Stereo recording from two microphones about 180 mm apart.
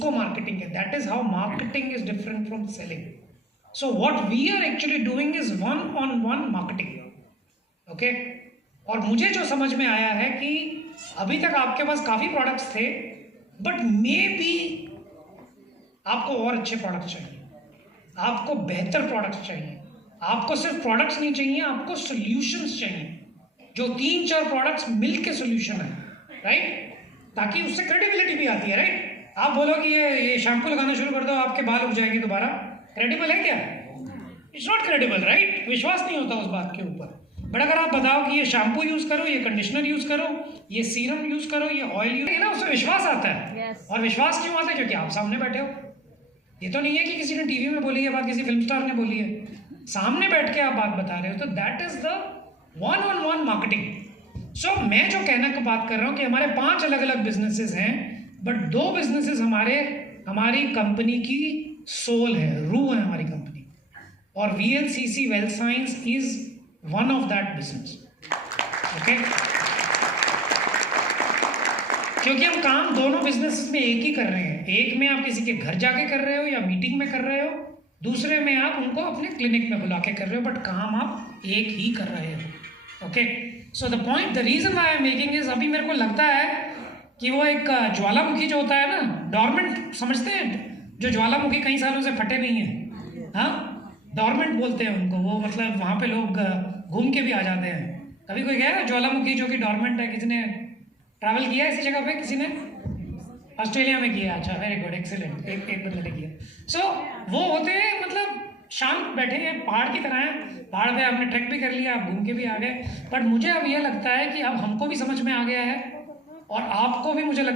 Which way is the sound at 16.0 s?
35° left (ahead or behind).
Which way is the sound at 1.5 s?
35° left (ahead or behind).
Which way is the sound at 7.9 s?
35° left (ahead or behind).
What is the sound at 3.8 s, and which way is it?
A woman's voice, 35° left (ahead or behind).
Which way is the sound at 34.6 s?
30° left (ahead or behind).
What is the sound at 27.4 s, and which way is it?
A man's voice, 35° left (ahead or behind).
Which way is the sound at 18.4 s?
35° left (ahead or behind).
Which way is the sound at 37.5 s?
35° left (ahead or behind).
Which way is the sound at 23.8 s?
35° left (ahead or behind).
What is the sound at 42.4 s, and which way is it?
A man's voice, 45° left (ahead or behind).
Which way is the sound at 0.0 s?
35° left (ahead or behind).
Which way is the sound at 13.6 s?
35° left (ahead or behind).